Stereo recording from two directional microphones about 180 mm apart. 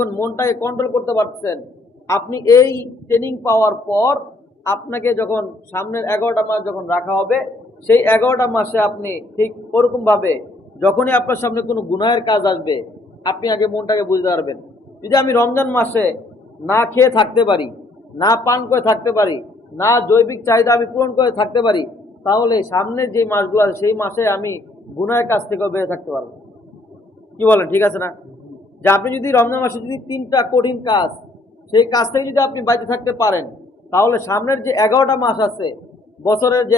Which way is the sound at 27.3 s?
10° left (ahead or behind).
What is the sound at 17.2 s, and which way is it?
A man's voice, 25° left (ahead or behind).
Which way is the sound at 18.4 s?
15° left (ahead or behind).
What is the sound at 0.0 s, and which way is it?
A man's voice, 15° left (ahead or behind).